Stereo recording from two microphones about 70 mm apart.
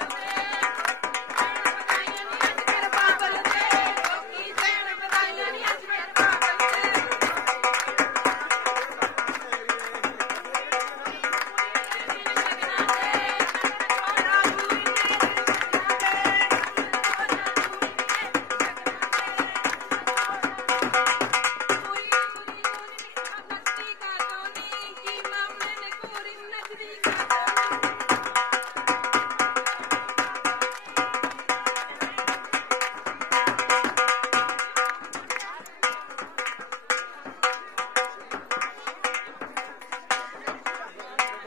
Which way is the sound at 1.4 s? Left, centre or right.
Left.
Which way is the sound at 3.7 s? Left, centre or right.
Left.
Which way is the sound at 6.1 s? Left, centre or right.
Left.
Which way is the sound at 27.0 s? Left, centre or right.
Left.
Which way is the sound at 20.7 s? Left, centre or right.
Left.